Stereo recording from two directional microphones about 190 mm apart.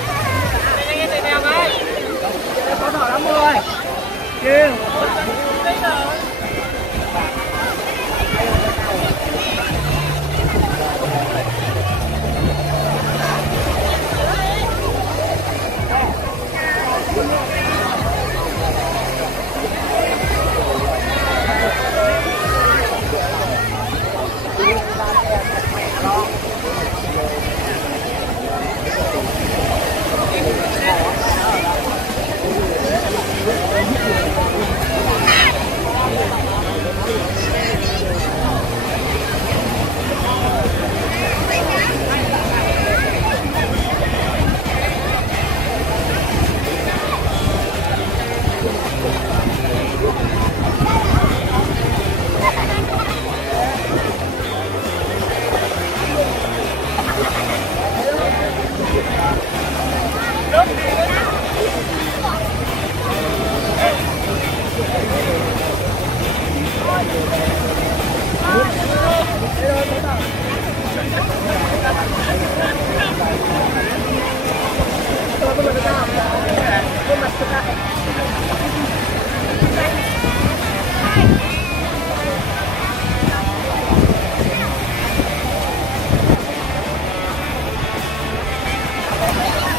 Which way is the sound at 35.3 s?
50° right (ahead or behind).